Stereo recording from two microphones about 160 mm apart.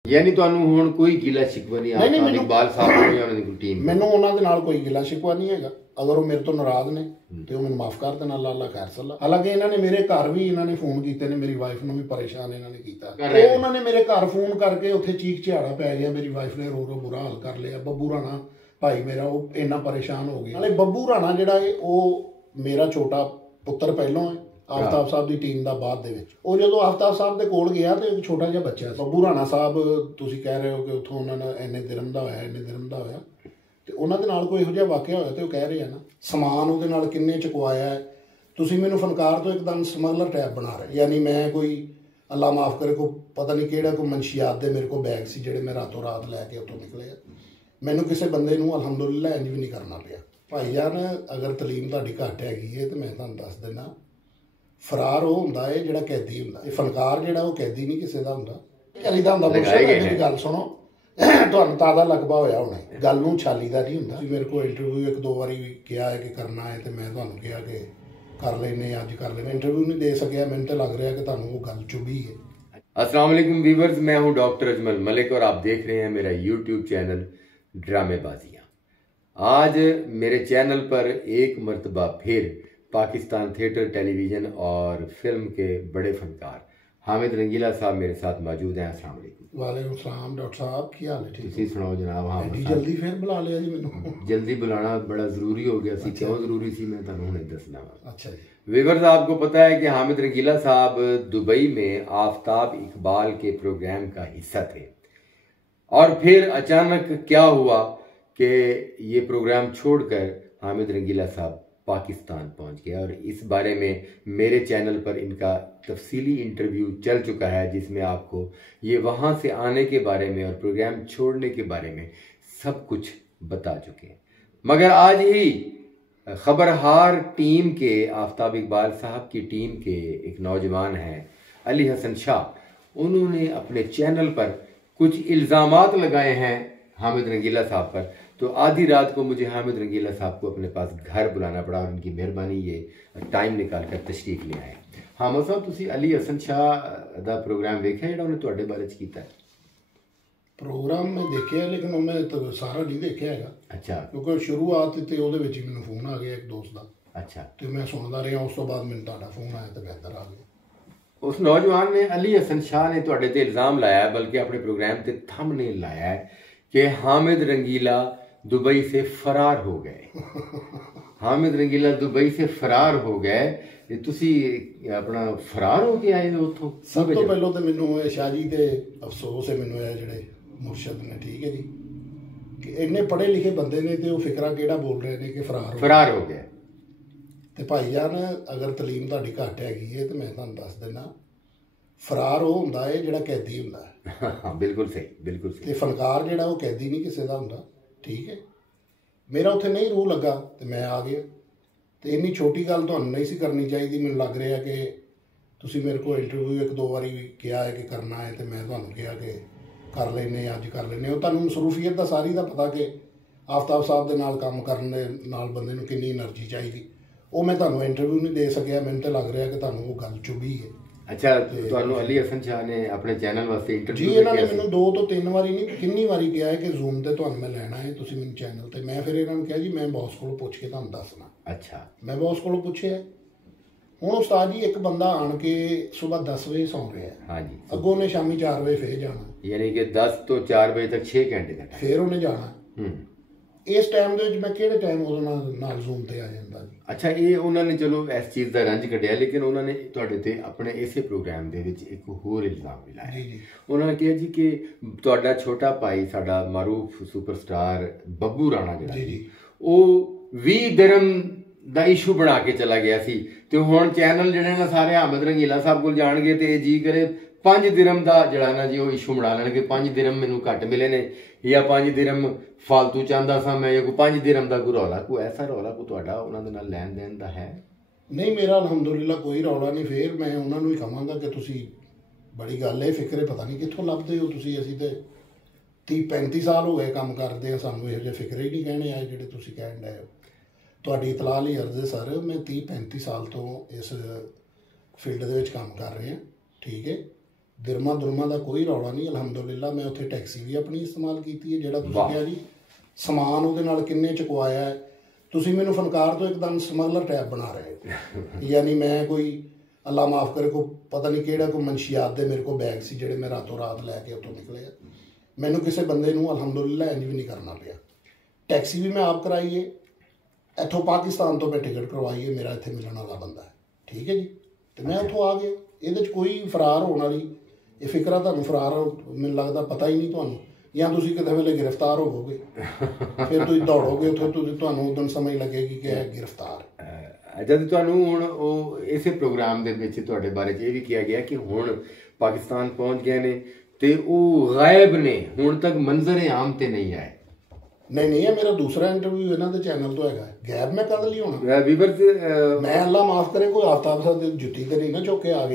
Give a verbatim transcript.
ਯਾਨੀ ਤੁਹਾਨੂੰ ਹੁਣ ਕੋਈ ਗਿਲਾ ਸ਼ਿਕਵਾ ਨਹੀਂ ਆ ਇਕਬਾਲ ਸਾਹਿਬ ਨੂੰ ਜਾਂ ਉਹਨਾਂ ਦੀ ਟੀਮ ਮੈਨੂੰ ਉਹਨਾਂ ਦੇ ਨਾਲ ਕੋਈ ਗਿਲਾ ਸ਼ਿਕਵਾ ਨਹੀਂ ਹੈਗਾ ਅਗਰ ਉਹ ਮੇਰੇ ਤੋਂ ਨਾਰਾਜ਼ ਨੇ ਤੇ ਉਹ ਮੈਨੂੰ ਮਾਫ ਕਰ ਦੇਣ ਅੱਲਾ ਅੱਲਾ ਖੈਰ ਸੱਲਾ ਹਾਲਾਂਕਿ ਇਹਨਾਂ ਨੇ ਮੇਰੇ ਘਰ ਵੀ ਇਹਨਾਂ ਨੇ ਫੋਨ ਕੀਤੇ ਨੇ ਮੇਰੀ ਵਾਈਫ ਨੂੰ ਵੀ ਪਰੇਸ਼ਾਨ ਇਹਨਾਂ ਨੇ ਕੀਤਾ ਉਹ ਉਹਨਾਂ ਨੇ ਮੇਰੇ ਘਰ ਫੋਨ ਕਰਕੇ ਉੱਥੇ ਚੀਕ ਝਾੜਾ ਪੈ ਗਿਆ ਮੇਰੀ ਵਾਈਫ ਨੇ ਰੋ ਰੋ ਬੁਰਾ ਹਾਲ ਕਰ ਲਿਆ ਬੱਬੂ ਰਾਣਾ ਭਾਈ ਮੇਰਾ ਉਹ ਇੰਨਾ ਪਰੇਸ਼ਾਨ ਹੋ ਗਿਆ ਨਾਲੇ ਬੱਬੂ ਰਾਣਾ ਜਿਹੜਾ ਹੈ ਉਹ ਮੇਰਾ ਛੋਟਾ ਪੁੱਤਰ ਪਹਿਲੋਂ ਹੈ ਆਫਤਾਬ ਸਾਹਿਬ ਦੀ ਟੀਮ ਦਾ ਬਾਅਦ ਦੇ ਵਿੱਚ ਉਹ ਜਦੋਂ ਆਫਤਾਬ ਸਾਹਿਬ ਦੇ ਕੋਲ ਗਿਆ ਤੇ ਇੱਕ ਛੋਟਾ ਜਿਹਾ ਬੱਚਾ ਬੱਬੂ ਰਾਣਾ ਸਾਹਿਬ ਤੁਸੀਂ ਕਹਿ ਰਹੇ ਹੋ ਕਿ ਉੱਥੋਂ ਉਹਨਾਂ ਨੇ ਇੰਨੇ ਦਿਰਮ ਦਾ ਹੋਇਆ ਇੰਨੇ ਦਿਰਮ ਦਾ ਹੋਇਆ ਤੇ ਉਹਨਾਂ ਦੇ ਨਾਲ ਕੋਈ ਇਹੋ ਜਿਹਾ ਵਾਕਿਆ ਹੋਇਆ ਤੇ ਉਹ ਕਹਿ ਰਹੇ ਆ ਨਾ ਸਮਾਨ ਉਹਦੇ ਨਾਲ ਕਿੰਨੇ ਚੁਕਵਾਇਆ ਤੁਸੀਂ ਮੈਨੂੰ ਫਨਕਾਰ ਤੋਂ ਇੱਕਦਮ ਸਮਗਲਰ ਟੈਪ ਬਣਾ ਰਹੇ ਯਾਨੀ ਮੈਂ ਕੋਈ ਅੱਲਾ ਮਾਫ ਕਰੇ ਕੋਈ ਪਤਾ ਨਹੀਂ ਕਿਹੜਾ ਕੋਈ ਮਨਸ਼ੀਆਤ ਦੇ ਮੇਰੇ ਕੋਲ ਬੈਗ ਸੀ ਜਿਹੜੇ ਮੈਂ ਰਾਤੋਂ ਰਾਤ ਲੈ ਕੇ ਉੱਥੋਂ ਨਿਕਲੇ ਆ ਮੈਨੂੰ ਕਿਸੇ ਬੰਦੇ ਨੂੰ ਅਲਹਮਦੁਲਿਲਾ ਇੰਜ ਵੀ ਨਹੀਂ ਕਰਨਾ ਪਿਆ ਭਾਈ ਜਾਨ ਅਗਰ ਤਲੀਮ ਤੁਹਾਡੀ ਘੱਟ ਹੈਗੀ ਹੈ ਤੇ ਮੈਂ ਤੁਹਾਨੂੰ ਦੱਸ ਦਿੰਦਾ ਫਰਾਰ ਉਹ ਹੁੰਦਾ ਹੈ ਜਿਹੜਾ ਕੈਦੀ ਹੁੰਦਾ ਇਹ ਫਨਕਾਰ ਜਿਹੜਾ ਉਹ ਕੈਦੀ ਨਹੀਂ ਕਿਸੇ ਦਾ ਹੁੰਦਾ ਕਰੀਦਾ ਹੁੰਦਾ ਮੇਰੀ ਗੱਲ ਸੁਣੋ ਤੁਹਾਨੂੰ ਤਾਜ਼ਾ ਲਗਵਾ ਹੋਇਆ ਹੋਣਾ ਗੱਲ ਨੂੰ ਛਾਲੀ ਦਾ ਨਹੀਂ ਹੁੰਦਾ ਮੇਰੇ ਕੋਲ ਇੰਟਰਵਿਊ ਇੱਕ ਦੋ ਵਾਰੀ ਕਿਹਾ ਹੈ ਕਿ ਕਰਨਾ ਹੈ ਤੇ ਮੈਂ ਤੁਹਾਨੂੰ ਕਿਹਾ ਕਿ ਕਰ ਲੈਨੇ ਅੱਜ ਕਰ ਲੈਨੇ ਇੰਟਰਵਿਊ ਨਹੀਂ ਦੇ ਸਕਿਆ ਮੈਨੂੰ ਤਾਂ ਲੱਗ ਰਿਹਾ कि ਤੁਹਾਨੂੰ ਉਹ ਗੱਲ ਚੁਭੀ है। अस्सलाम वालेकुम व्यूअर्स, मैं हूं डॉक्टर अजमल मलिक और आप देख रहे हैं मेरा यूट्यूब चैनल ड्रामेबाजियाँ। आज मेरे चैनल पर एक मरतबा फिर पाकिस्तान थिएटर टेलीविज़न और फिल्म के बड़े फनकार हामिद रंगीला साहब मेरे साथ मौजूद हैं। अस्सलाम वालेकुम। वालेकुम सलाम डॉक्टर साहब, क्या हाल है? ठीक है सुनाओ जनाब। हाँ जल्दी फिर बुला लिया जी मैंने जल्दी बुलाना बड़ा ज़रूरी हो गया सी। क्यों ज़रूरी सी मैं तुहानू हुणे दसना। अच्छा जी व्यूअर्स, आपको पता है कि हामिद रंगीला साहब दुबई में आफताब इकबाल के प्रोग्राम का हिस्सा थे और फिर अचानक क्या हुआ कि ये प्रोग्राम छोड़कर हामिद रंगीला साहब पाकिस्तान पहुंच गया और इस बारे में मेरे चैनल पर इनका तफसीली इंटरव्यू चल चुका है जिसमें आपको ये वहाँ से आने के बारे में और प्रोग्राम छोड़ने के बारे में सब कुछ बता चुके हैं। मगर आज ही खबरहार टीम के आफताब इकबाल साहब की टीम के एक नौजवान हैं अली हसन शाह, उन्होंने अपने चैनल पर कुछ इल्ज़ामात लगाए हैं हामिद रंगीला साहब पर। तो आधी रात को मुझे हामिद रंगीला साहब को अपने पास घर बुलाना पड़ा और उनकी मेहरबानी ये टाइम निकाल कर तशरीफ ले आए। हामिद साहब तुसी अली हसन शाह दा प्रोग्राम देखा जिहड़ा उन्हें तुहाडे बारे च कीता? प्रोग्राम मैं देखा लेकिन मैं तो सारा नहीं देखा है। अच्छा, क्योंकि शुरुआत तो वो मैंने फोन आ गया एक दोस्त का। अच्छा, तो मैं सुनता रहा, उस तो बाद मैंने तुहाडा फोन आया तो बेहतर आ गया। उस नौजवान ने अली हसन शाह ने तुहाडे ते इल्ज़ाम लाया बल्कि अपने प्रोग्राम ते थंबनेल लाया है कि हामिद रंगीला दुबई से फरार हो गए हामिद रंगीला दुबई से फरार हो गए। तुसी अपना फरार हो के आए उथों? सब तो पहले तो मैनू शाहजी दे अफसोस है मैनू जिहड़े मुर्शद ने, ठीक है जी, कि इन्ने पढ़े लिखे बंदे ने तो फिक्रा केड़ा बोल रहे हैं कि फरार फरार हो गए। तो भाई जान अगर तलीम तुहाडी घट हैगी है तो मैं तुहानू दस देना फरार वो हुंदा है जिहड़ा कैदी हुंदा है। हाँ बिल्कुल सही, बिल्कुल सही। ते फनकार जिहड़ा वो कैदी नहीं किसी का हुंदा, ठीक है। मेरा उत्थे नहीं रूह लगा तो मैं आ गया। तो इन्नी छोटी गल तुहानूं नहीं सी करनी चाहिए। मैनूं लग रहा कि तुसीं मेरे को इंटरव्यू एक दो बारी कहा है कि करना है तो मैं तुहानूं कहा कि कर लेने अज कर लेने। वो तुहानूं मसरूफीयत दा सारी दा पता कि आफ्ताब साहब दे नाल काम करने नाल बंदे नूं किन्नी एनर्जी चाहिए। वो मैं तुहानूं इंटरव्यू नहीं दे सकिया। मैनूं तो लग रहा कि तुहानूं वो गल चुभी है। अच्छा, तुहानूं अली हसन शाह ने अपने चैनल वास्ते इंटरव्यू जी इन्होंने मैनूं दो तो तीन बारी नहीं किन्नी बारी कहा है कि जूम ते तुहानूं मैं लैना है, तुसीं मैनूं चैनल ते। मैं फिर इन्होंने कहा जी मैं बॉस कोलों पुछ के तुहानूं दसना। अच्छा, मैं बॉस कोलों पुछया। हुण उस्ताद जी एक बंदा आण के सुबह दस बजे सौ रहा है। हाँ जी। अगों ने शामी चार बजे फिर जाना, यानी कि दस तो चार बजे तक छे घंटे तक फिर उन्हें जाना। इस टाइम दे मैं किहड़े टाइम उहदे नाल जूम ते आ जांदा जी। अच्छा, ये उन्होंने चलो इस चीज़ का रंज कढ़िया, लेकिन उन्होंने तुहाडे ते अपने इसे प्रोग्राम दे विच एक होर इल्जाम भी लाया। जी जी। उन्होंने कहा जी कि तुहाडा छोटा भाई साडा मारूफ सुपरस्टार बब्बू राणा जिहड़ा जी वो बीस दिरहम दा इशू बना के चला गया सी ते हुण चैनल जिहड़े ना सारे अहमद रंगीला साहब कोल जाणगे ते जी करे पांच दिरहम का जिहड़ा ना जी वो इशू बना लैणगे। पांच दिरहम मैनूं घट मिले ने या पांच दिरहम फालतू चाहता सा मैं, या कोई पांच दिरहम का कोई रौला, कोई ऐसा रौला कोई तुहाडा उन्हां दे नाल लैन देन दा है? नहीं, मेरा अलहमदुलिल्लाह कोई रौला नहीं। फिर मैं उन्होंने ही कहांगा कि तुसीं बड़ी गल है फिक्रे पता नहीं कित्थों लभदे हो तुसीं। असीं ते तीह पैंती साल हो गए काम करदे आ, सानूं इहो जिहे फिक्रे ही नहीं कहने आए जिहड़े तुसीं कहण डए हो। तुहाडी इतलाह लई अर्ज़ है सर, मैं तीह पैंती साल तो इस फील्ड दे विच काम कर रहा, ठीक है। दिरमा दुरमा का कोई रौला नहीं अलहमदुलिल्लाह। मैं उत्थे टैक्सी भी अपनी इस्तेमाल की है। जिहड़ा तुसीं कहा जी समान उहदे नाल किन्ने चुकवाया है, तुसीं मैनूं फनकार तो एकदम स्मगलर टैप बना रहे हो। यानी मैं कोई अल्लाह माफ़ करे को पता नहीं किहड़ा कोई मंशियात दे मेरे को बैग सी जिहड़े मैं रातों रात लैके उत्थों निकले। मैनूं किसी बंदे नूं अलहमदुलिल्लाह इंज भी नहीं करना पिया। टैक्सी भी मैं आप कराई है, इत्थों पाकिस्तान तो मैं टिकट करवाई है, मेरा इत्थे मिलण वाला बंदा है, ठीक है जी। तो मैं उत्थों आ गया। ये कोई फरार होने वाली ये फिक्रा तुहानूं फरार मैनूं लगदा पता ही नहीं तुहानूं, या तुसीं किते वेले गिरफ्तार होवोगे फिर तुसीं दौड़ोगे उत्थे तुहानूं उदन समझ लगेगी कि गिरफ्तार। जद तुहानूं हुण वो इसे प्रोग्राम दे विच तुहाडे बारे च ये भी किया गया कि हुण पाकिस्तान पहुंच गए ने ते वो गायब ने, हुण तक मंजर आम ते नहीं आए। नहीं नहीं, ये मेरा दूसरा इंटरव्यू इन्हां दे चैनल तो है। गैब मैं कद लई होना? मैं अल्लाह माफ़ करे कोई आफ्ताब साहब दी जुत्ती ते नहीं ना चुक के आ गया।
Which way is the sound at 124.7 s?
10° right (ahead or behind).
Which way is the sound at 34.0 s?
15° left (ahead or behind).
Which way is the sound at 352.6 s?
20° left (ahead or behind).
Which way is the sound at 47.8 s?
20° left (ahead or behind).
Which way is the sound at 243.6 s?
15° left (ahead or behind).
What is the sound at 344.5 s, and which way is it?
Speech, 10° right (ahead or behind).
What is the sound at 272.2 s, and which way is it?
A man's voice, 5° right (ahead or behind).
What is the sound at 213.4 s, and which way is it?
Speech, 15° left (ahead or behind).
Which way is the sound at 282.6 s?
15° left (ahead or behind).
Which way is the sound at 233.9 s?
15° left (ahead or behind).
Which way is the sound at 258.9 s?
15° left (ahead or behind).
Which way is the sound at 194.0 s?
10° right (ahead or behind).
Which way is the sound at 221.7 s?
10° right (ahead or behind).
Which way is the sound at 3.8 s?
20° left (ahead or behind).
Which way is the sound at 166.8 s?
15° right (ahead or behind).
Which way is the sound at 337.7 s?
10° right (ahead or behind).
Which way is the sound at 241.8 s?
15° left (ahead or behind).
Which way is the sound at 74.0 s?
10° right (ahead or behind).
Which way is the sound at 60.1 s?
20° left (ahead or behind).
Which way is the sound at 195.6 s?
15° left (ahead or behind).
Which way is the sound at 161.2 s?
10° right (ahead or behind).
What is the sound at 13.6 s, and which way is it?
Speech, 15° left (ahead or behind).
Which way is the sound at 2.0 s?
15° left (ahead or behind).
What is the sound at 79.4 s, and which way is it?
Speech, 15° right (ahead or behind).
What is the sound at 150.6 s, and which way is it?
Speech, 15° left (ahead or behind).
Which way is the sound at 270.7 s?
5° right (ahead or behind).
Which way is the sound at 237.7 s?
15° left (ahead or behind).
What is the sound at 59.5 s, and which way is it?
A man's voice, centre (ahead or behind).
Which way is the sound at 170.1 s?
20° left (ahead or behind).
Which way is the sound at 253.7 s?
15° right (ahead or behind).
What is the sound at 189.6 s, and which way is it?
Speech, 15° left (ahead or behind).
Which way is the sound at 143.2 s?
15° right (ahead or behind).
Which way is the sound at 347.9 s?
20° left (ahead or behind).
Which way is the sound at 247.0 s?
10° right (ahead or behind).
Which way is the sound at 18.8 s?
15° left (ahead or behind).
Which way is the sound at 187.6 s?
15° left (ahead or behind).